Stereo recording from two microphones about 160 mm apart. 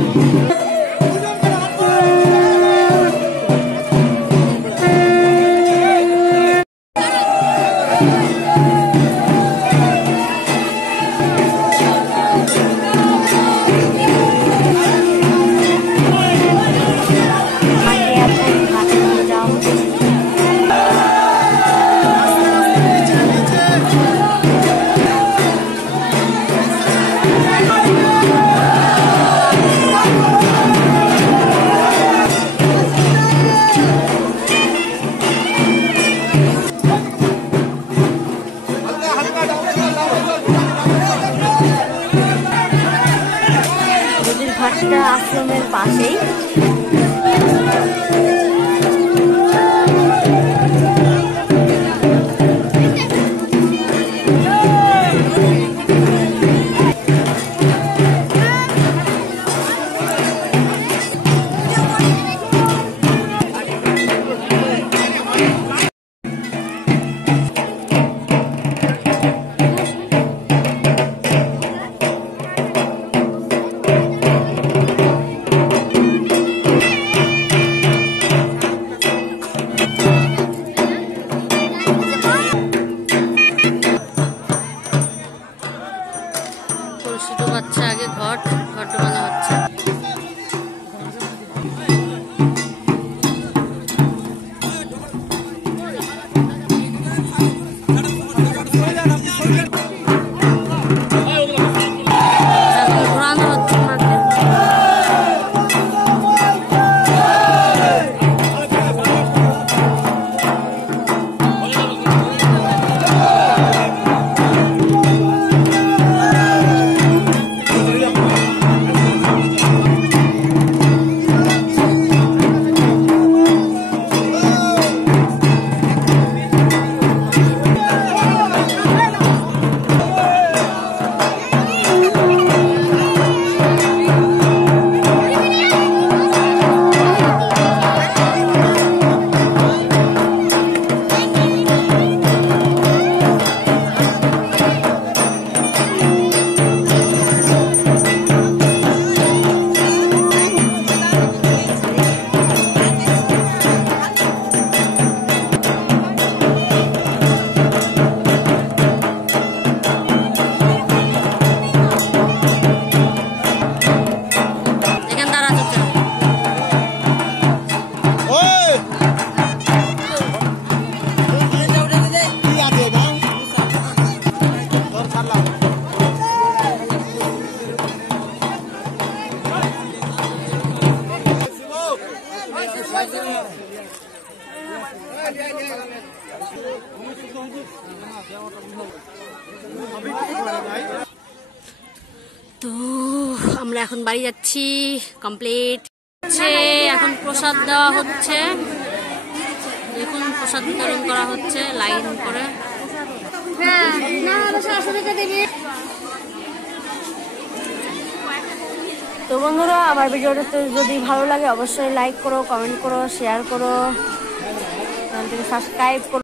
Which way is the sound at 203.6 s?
60° right (ahead or behind).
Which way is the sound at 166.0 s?
25° right (ahead or behind).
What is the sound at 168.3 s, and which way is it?
Music, 50° left (ahead or behind).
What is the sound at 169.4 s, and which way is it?
Music, 5° right (ahead or behind).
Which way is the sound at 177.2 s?
30° right (ahead or behind).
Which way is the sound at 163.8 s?
15° right (ahead or behind).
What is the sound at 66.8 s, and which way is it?
Music, 45° left (ahead or behind).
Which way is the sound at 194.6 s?
5° left (ahead or behind).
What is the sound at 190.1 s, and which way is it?
Chatter, 5° right (ahead or behind).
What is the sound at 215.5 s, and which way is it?
A woman's voice, centre (ahead or behind).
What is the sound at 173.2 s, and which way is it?
Music, 30° right (ahead or behind).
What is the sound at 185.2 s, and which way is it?
Chatter, 90° left.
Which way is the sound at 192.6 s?
Centre (ahead or behind).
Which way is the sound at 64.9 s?
65° left (ahead or behind).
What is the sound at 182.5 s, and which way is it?
Chatter, 30° left (ahead or behind).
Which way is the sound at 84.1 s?
25° left (ahead or behind).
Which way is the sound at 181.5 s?
35° left (ahead or behind).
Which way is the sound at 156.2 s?
25° right (ahead or behind).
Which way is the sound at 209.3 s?
Centre (ahead or behind).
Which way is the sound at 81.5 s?
5° left (ahead or behind).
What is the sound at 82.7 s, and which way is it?
Music, 90° left.